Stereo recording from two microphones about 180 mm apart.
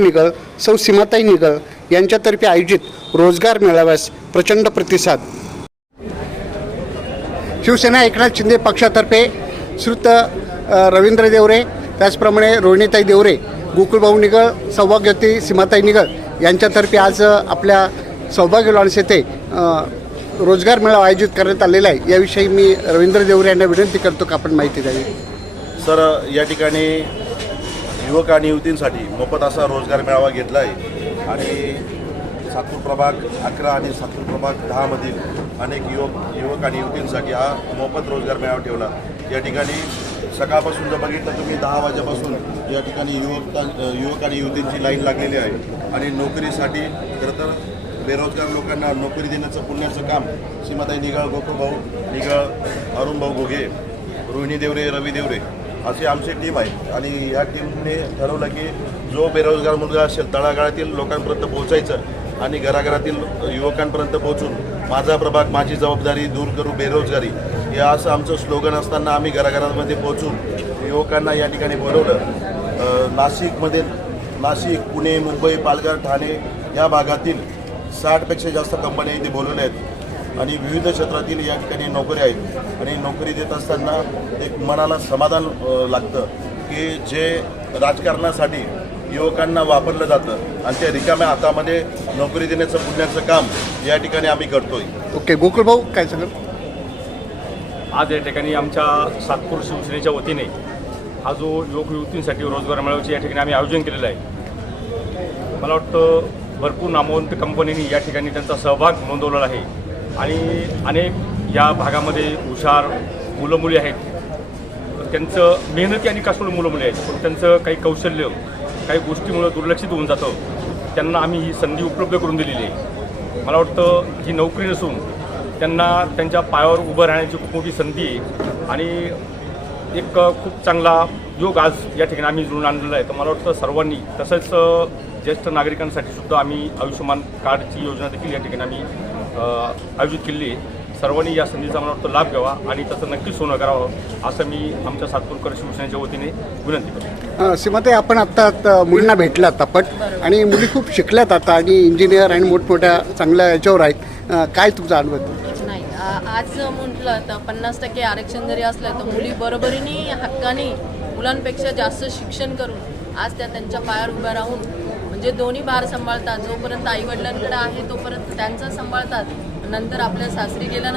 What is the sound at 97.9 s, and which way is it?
A man's voice, centre (ahead or behind).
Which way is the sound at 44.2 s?
45° right (ahead or behind).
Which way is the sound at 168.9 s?
5° right (ahead or behind).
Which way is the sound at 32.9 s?
10° right (ahead or behind).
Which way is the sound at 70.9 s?
10° right (ahead or behind).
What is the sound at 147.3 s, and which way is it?
Speech, centre (ahead or behind).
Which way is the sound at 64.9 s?
5° right (ahead or behind).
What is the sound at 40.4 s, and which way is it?
Speech, 10° right (ahead or behind).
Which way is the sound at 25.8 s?
Centre (ahead or behind).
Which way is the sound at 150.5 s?
25° right (ahead or behind).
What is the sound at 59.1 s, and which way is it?
Speech, centre (ahead or behind).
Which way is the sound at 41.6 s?
20° right (ahead or behind).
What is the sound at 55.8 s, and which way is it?
Speech, 10° left (ahead or behind).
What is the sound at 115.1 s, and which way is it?
A man's voice, 5° left (ahead or behind).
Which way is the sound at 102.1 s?
5° left (ahead or behind).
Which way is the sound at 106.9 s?
5° left (ahead or behind).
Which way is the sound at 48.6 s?
50° right (ahead or behind).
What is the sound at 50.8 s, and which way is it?
Speech, 25° right (ahead or behind).